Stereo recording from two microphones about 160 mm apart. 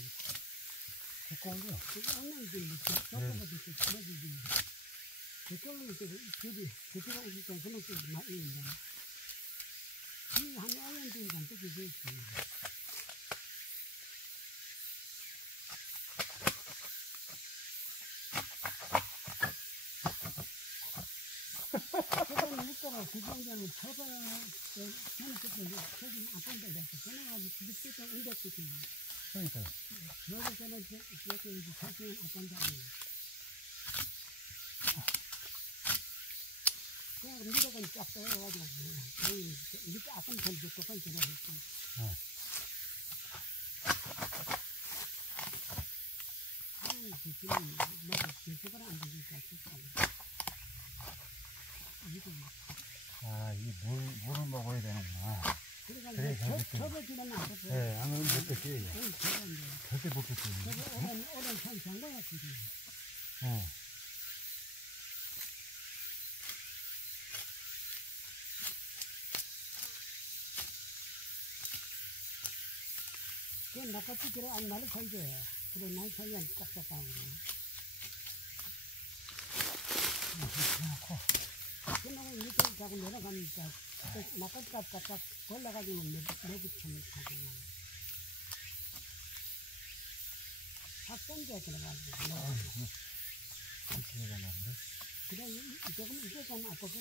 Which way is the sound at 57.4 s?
15° left (ahead or behind).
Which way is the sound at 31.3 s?
10° left (ahead or behind).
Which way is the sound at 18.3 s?
5° left (ahead or behind).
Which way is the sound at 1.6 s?
5° left (ahead or behind).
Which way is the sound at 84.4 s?
35° left (ahead or behind).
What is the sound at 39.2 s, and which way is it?
Snake, 10° left (ahead or behind).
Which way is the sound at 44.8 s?
15° left (ahead or behind).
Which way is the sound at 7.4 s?
30° left (ahead or behind).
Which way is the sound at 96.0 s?
35° left (ahead or behind).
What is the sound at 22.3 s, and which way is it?
Snake, 5° left (ahead or behind).